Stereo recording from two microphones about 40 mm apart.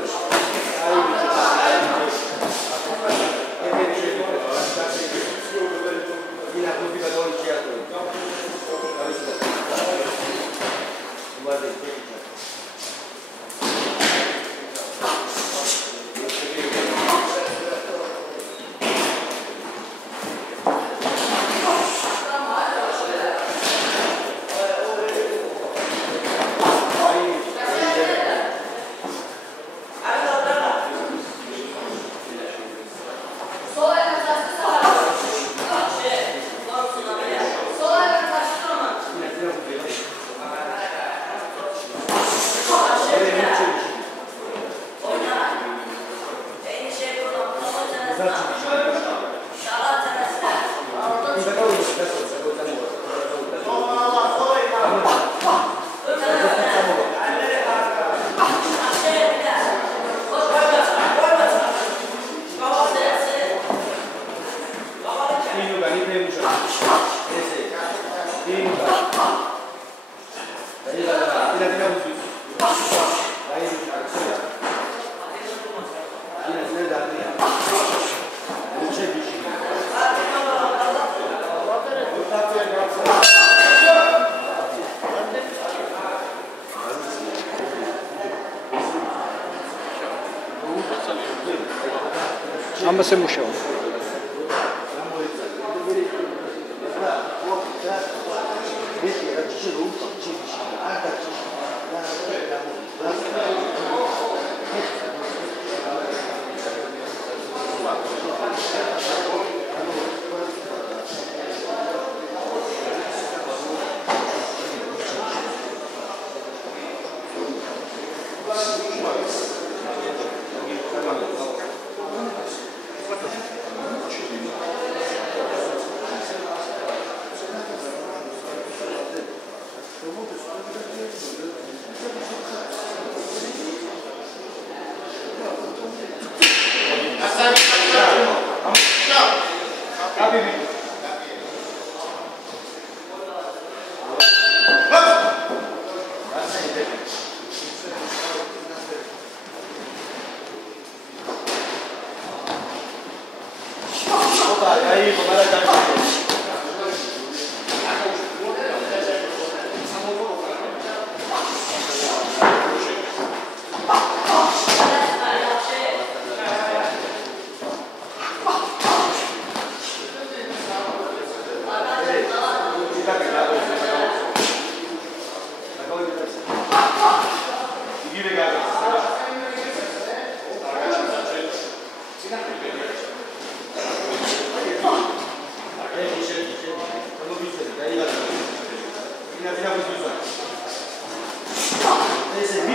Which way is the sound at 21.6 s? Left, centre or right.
Centre.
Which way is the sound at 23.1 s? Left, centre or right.
Centre.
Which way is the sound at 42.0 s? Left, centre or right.
Centre.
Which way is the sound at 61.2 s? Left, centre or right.
Centre.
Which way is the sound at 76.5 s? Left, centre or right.
Centre.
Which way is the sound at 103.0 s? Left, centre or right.
Centre.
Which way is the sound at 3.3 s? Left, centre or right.
Centre.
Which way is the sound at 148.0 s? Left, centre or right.
Left.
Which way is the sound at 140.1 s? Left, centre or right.
Centre.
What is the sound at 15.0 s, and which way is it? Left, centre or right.
Dog, centre.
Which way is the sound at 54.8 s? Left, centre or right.
Centre.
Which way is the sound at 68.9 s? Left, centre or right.
Centre.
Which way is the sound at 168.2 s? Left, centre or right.
Centre.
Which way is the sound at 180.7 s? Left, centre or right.
Centre.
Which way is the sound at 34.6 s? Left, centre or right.
Centre.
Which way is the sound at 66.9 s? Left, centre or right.
Centre.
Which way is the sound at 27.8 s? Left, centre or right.
Centre.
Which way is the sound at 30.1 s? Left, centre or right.
Centre.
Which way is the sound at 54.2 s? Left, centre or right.
Centre.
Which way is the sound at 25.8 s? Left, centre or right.
Centre.